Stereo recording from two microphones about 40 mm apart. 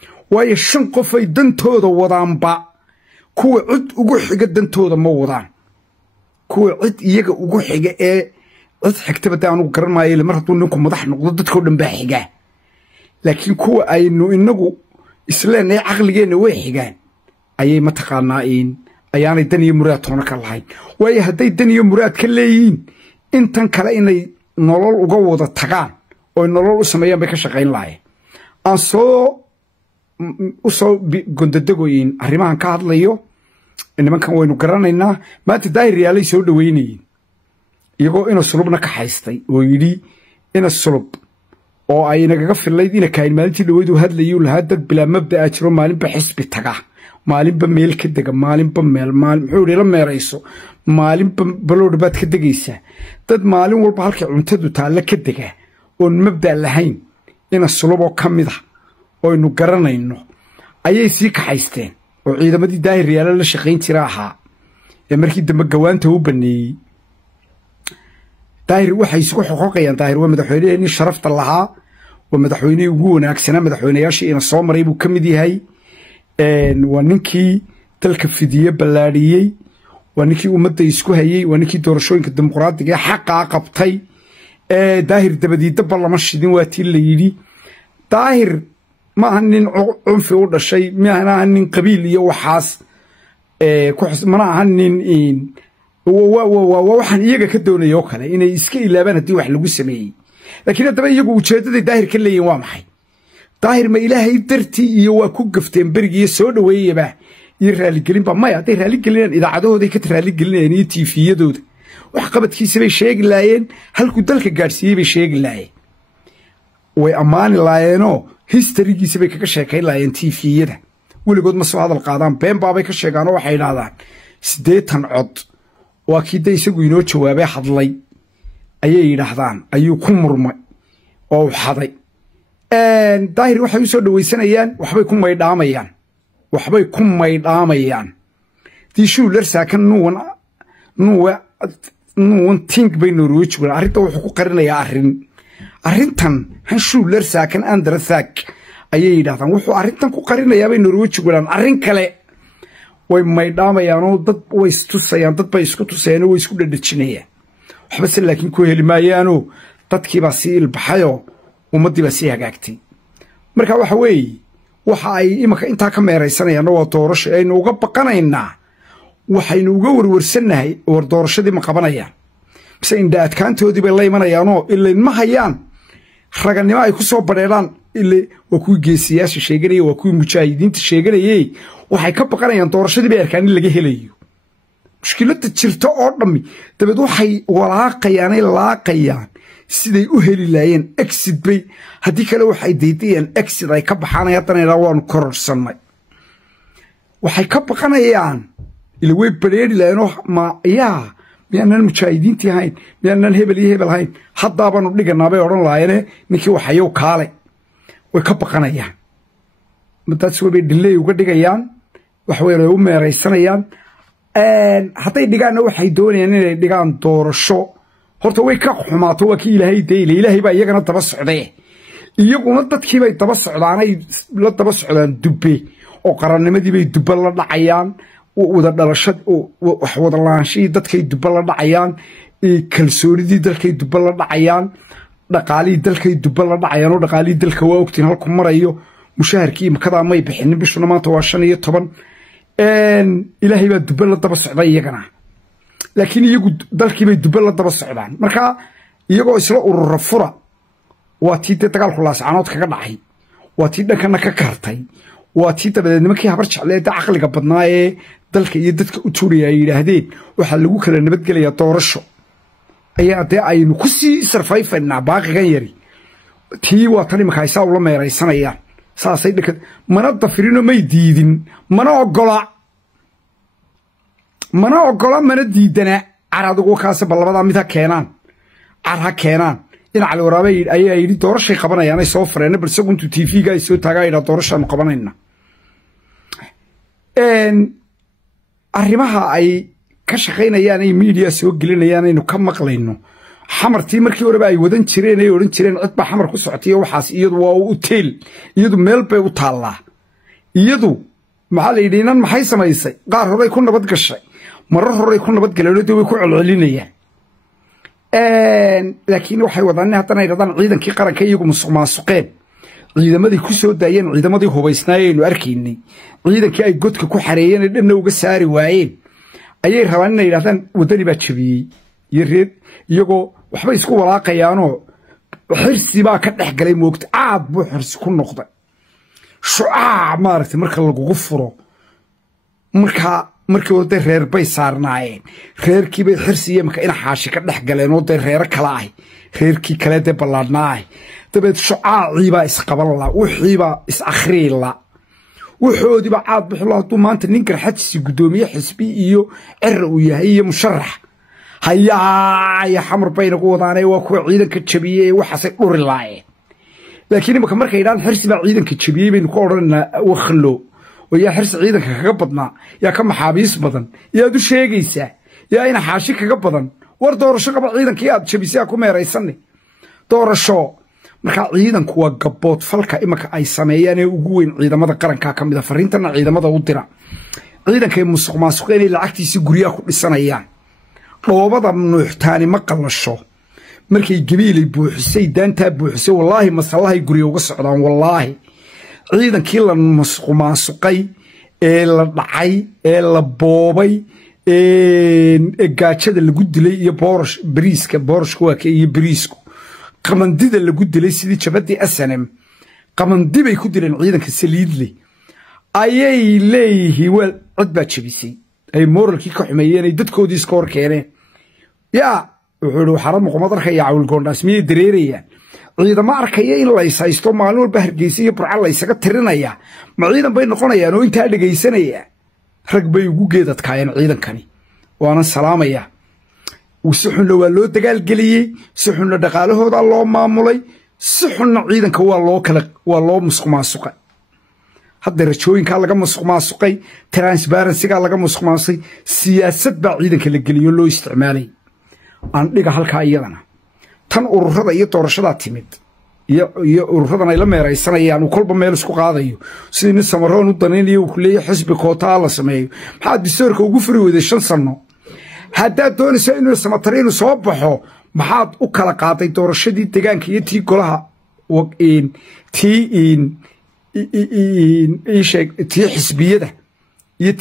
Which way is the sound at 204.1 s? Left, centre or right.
Centre.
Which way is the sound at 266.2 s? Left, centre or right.
Right.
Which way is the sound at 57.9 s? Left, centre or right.
Centre.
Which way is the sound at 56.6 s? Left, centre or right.
Right.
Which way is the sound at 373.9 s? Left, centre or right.
Centre.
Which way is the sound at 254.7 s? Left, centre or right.
Centre.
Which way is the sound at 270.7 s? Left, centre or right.
Right.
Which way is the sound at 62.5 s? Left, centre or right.
Right.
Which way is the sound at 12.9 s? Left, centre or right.
Centre.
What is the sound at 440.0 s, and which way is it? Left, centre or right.
Speech, right.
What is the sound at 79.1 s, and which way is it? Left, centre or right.
Speech, right.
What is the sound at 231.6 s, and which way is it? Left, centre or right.
Speech, right.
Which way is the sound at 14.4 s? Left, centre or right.
Centre.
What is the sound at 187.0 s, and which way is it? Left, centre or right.
Speech, centre.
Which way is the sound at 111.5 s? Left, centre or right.
Centre.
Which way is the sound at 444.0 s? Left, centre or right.
Right.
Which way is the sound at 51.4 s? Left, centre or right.
Right.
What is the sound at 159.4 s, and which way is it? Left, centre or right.
Speech, right.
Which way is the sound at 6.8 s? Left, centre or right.
Centre.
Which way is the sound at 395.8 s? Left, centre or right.
Right.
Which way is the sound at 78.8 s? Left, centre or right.
Centre.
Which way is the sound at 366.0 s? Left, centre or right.
Right.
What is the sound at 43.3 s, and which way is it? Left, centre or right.
A man's voice, right.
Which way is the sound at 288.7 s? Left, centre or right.
Right.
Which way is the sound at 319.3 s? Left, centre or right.
Right.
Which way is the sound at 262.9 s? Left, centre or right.
Right.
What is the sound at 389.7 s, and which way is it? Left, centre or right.
Speech, centre.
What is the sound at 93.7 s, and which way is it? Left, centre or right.
Speech, right.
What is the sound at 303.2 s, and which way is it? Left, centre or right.
Speech, right.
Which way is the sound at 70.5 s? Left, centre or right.
Centre.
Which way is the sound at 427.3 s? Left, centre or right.
Centre.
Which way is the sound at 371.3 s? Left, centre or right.
Right.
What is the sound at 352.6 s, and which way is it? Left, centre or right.
Speech, right.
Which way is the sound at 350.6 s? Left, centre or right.
Centre.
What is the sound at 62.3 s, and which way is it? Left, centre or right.
A man's voice, right.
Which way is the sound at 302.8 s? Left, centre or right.
Centre.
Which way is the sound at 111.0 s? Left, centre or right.
Centre.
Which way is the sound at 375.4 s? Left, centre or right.
Right.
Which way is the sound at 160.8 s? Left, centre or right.
Centre.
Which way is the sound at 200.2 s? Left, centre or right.
Right.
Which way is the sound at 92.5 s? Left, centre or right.
Centre.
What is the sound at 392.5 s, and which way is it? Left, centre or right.
Speech, centre.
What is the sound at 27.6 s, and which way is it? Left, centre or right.
Speech, right.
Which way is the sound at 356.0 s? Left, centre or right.
Right.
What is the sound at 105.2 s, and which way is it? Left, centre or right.
Speech, right.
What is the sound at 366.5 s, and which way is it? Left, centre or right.
Speech, right.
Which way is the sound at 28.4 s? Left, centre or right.
Right.